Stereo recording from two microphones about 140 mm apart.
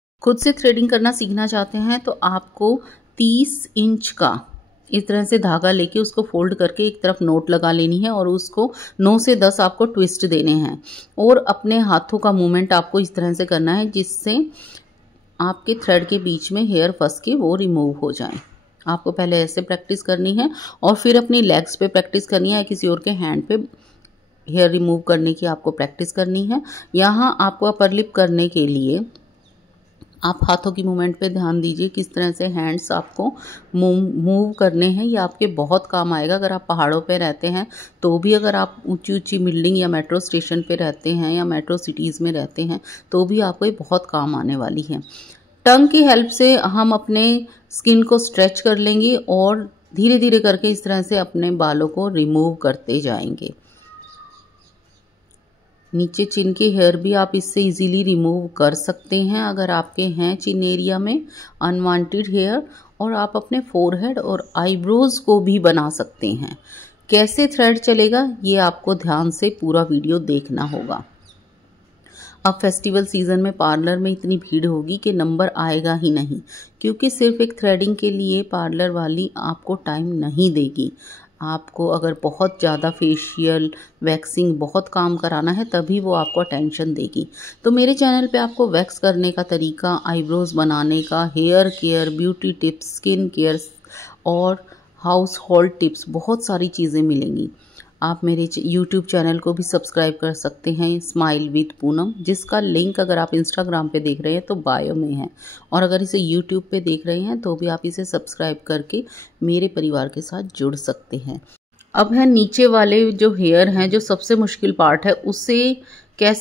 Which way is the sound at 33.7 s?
5° left (ahead or behind).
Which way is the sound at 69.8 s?
20° left (ahead or behind).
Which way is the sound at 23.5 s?
20° left (ahead or behind).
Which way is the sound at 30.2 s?
35° left (ahead or behind).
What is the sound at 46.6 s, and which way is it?
Speech, 20° left (ahead or behind).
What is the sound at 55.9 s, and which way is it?
Speech, 20° left (ahead or behind).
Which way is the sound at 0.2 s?
20° left (ahead or behind).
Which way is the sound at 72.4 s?
20° left (ahead or behind).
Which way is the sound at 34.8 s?
20° left (ahead or behind).